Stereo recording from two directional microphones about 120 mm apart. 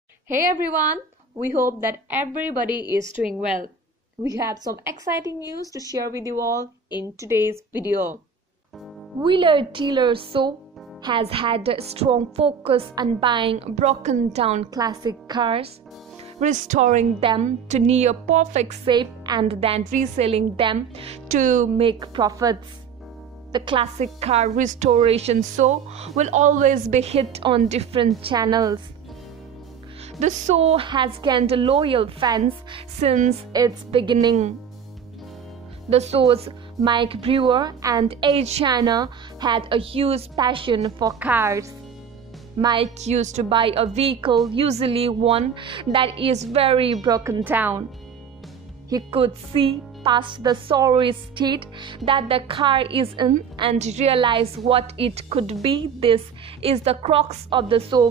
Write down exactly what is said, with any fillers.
Hey everyone, we hope that everybody is doing well. We have some exciting news to share with you all in today's video. Wheeler Dealer has had a strong focus on buying broken down classic cars, restoring them to near perfect shape and then reselling them to make profits. The Classic Car Restoration Show will always be hit on different channels. The show has gained loyal fans since its beginning. The show's Mike Brewer and A. China had a huge passion for cars. Mike used to buy a vehicle, usually one that is very broken down. He could see past the sorry state that the car is in and realize what it could be. This is the crux of the show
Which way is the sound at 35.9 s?
60° right (ahead or behind).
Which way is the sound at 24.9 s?
60° right (ahead or behind).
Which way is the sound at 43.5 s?
50° right (ahead or behind).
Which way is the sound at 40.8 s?
30° right (ahead or behind).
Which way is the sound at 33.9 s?
45° right (ahead or behind).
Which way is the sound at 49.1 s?
50° right (ahead or behind).